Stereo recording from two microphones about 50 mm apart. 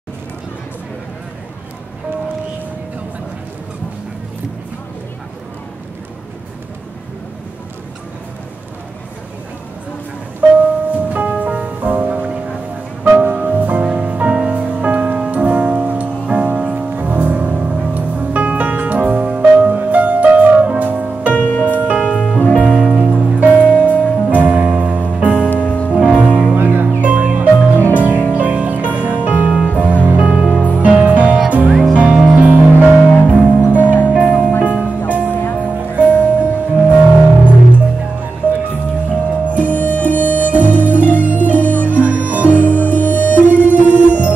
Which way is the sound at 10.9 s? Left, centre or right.
Right.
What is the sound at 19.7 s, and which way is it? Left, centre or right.
Music, right.